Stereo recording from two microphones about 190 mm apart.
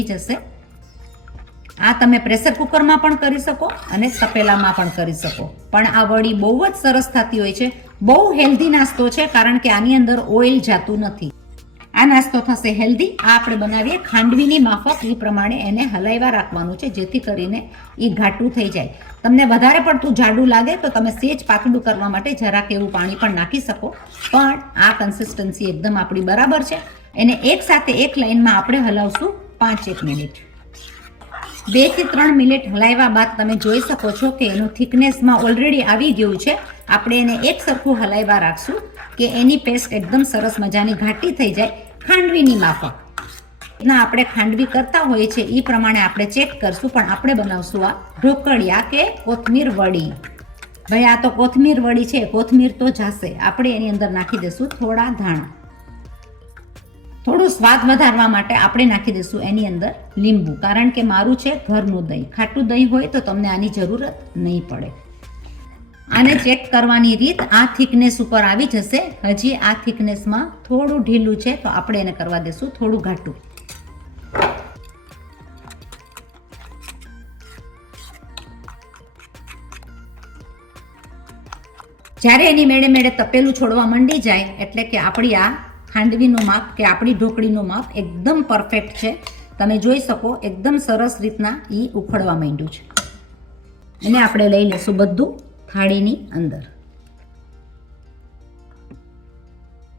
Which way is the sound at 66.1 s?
50° right (ahead or behind).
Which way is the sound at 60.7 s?
45° right (ahead or behind).